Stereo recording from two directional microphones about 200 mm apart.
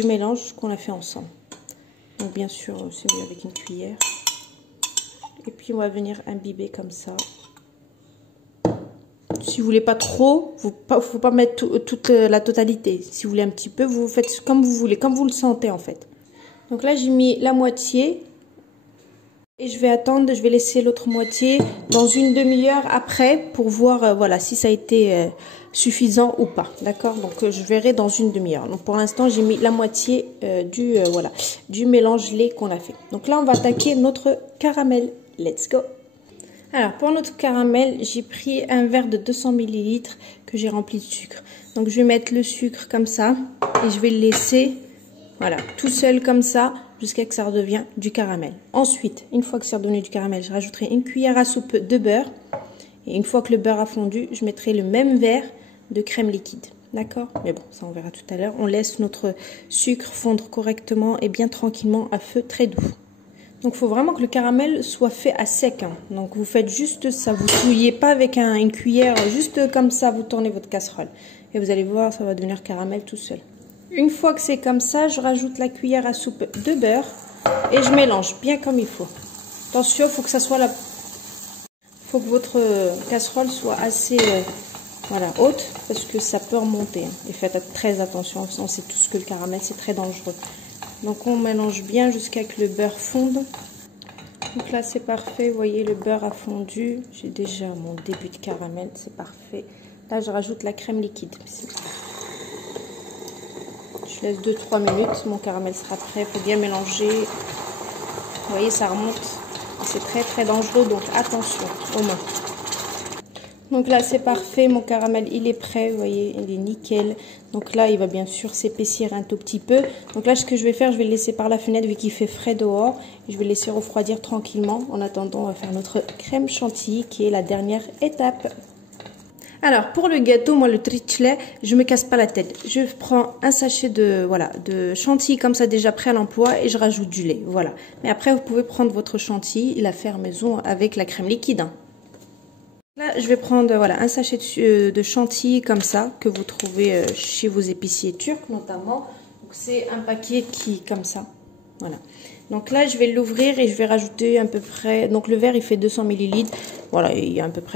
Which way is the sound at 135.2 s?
45° left (ahead or behind).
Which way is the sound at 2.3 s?
30° left (ahead or behind).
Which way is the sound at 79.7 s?
35° left (ahead or behind).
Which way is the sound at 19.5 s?
30° left (ahead or behind).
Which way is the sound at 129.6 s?
40° left (ahead or behind).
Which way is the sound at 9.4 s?
35° left (ahead or behind).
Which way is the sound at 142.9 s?
45° left (ahead or behind).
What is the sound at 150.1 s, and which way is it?
A woman's voice, 45° left (ahead or behind).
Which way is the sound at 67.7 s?
40° left (ahead or behind).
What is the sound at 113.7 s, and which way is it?
A woman's voice, 30° left (ahead or behind).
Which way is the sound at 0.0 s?
30° left (ahead or behind).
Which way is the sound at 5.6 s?
30° left (ahead or behind).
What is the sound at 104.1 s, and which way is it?
Speech, 30° left (ahead or behind).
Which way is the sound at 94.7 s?
35° left (ahead or behind).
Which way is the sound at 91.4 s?
35° left (ahead or behind).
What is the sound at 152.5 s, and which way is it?
A woman's voice, 45° left (ahead or behind).